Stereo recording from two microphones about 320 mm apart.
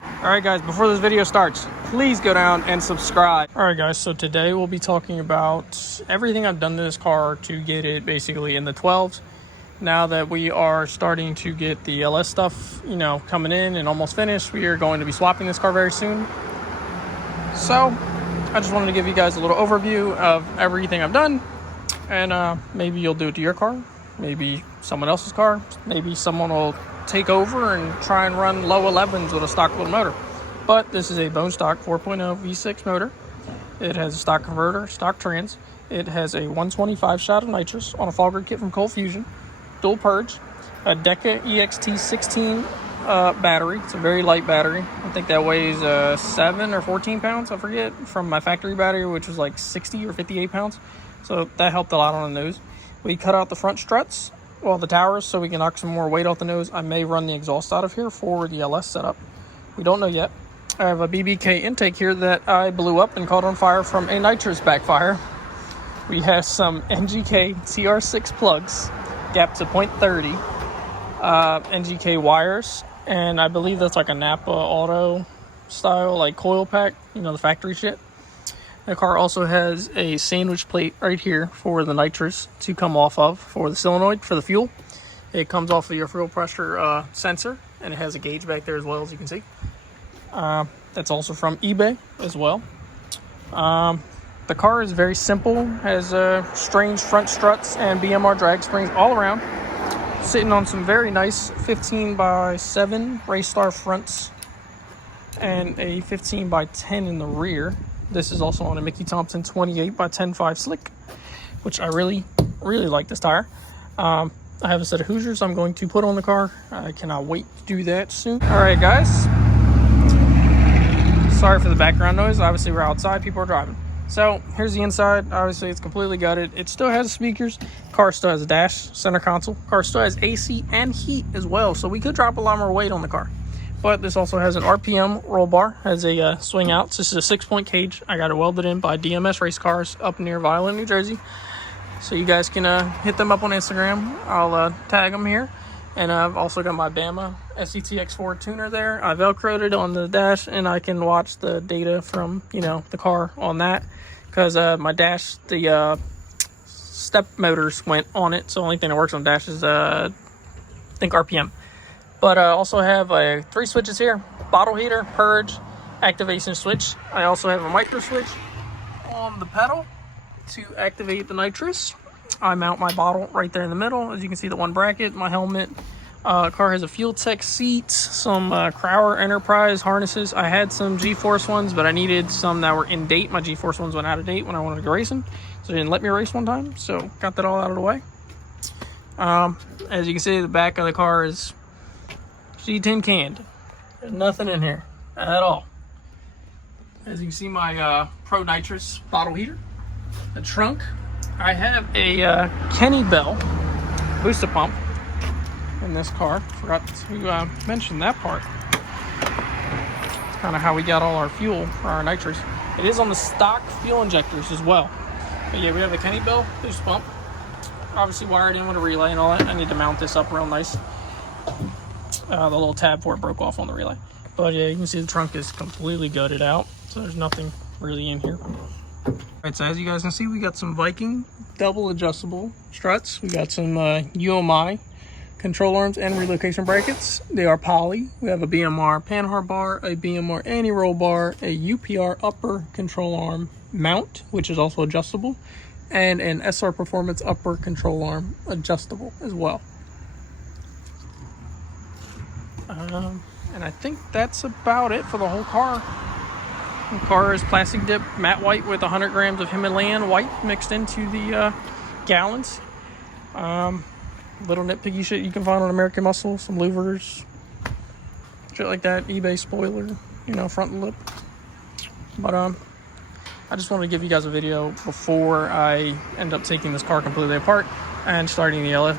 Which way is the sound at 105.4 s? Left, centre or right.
Centre.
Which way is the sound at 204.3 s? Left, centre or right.
Centre.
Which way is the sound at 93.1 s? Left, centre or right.
Centre.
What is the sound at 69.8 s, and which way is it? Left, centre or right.
Speech, centre.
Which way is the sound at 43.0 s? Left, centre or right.
Centre.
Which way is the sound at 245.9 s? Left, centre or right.
Centre.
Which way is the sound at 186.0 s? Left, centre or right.
Centre.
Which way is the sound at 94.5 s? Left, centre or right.
Centre.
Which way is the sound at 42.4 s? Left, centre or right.
Centre.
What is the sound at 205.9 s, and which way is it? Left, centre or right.
Speech, centre.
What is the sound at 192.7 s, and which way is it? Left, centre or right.
A man's voice, centre.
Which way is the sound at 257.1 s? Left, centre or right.
Centre.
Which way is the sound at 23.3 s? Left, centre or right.
Centre.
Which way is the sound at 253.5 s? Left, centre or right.
Centre.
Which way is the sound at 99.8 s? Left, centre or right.
Centre.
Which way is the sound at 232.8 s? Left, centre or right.
Centre.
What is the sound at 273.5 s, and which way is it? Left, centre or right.
Speech, centre.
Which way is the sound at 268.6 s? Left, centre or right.
Centre.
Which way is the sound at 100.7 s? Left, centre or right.
Centre.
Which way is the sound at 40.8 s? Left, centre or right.
Centre.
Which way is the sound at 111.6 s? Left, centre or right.
Centre.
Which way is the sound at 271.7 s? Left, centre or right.
Centre.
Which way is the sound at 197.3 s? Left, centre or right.
Centre.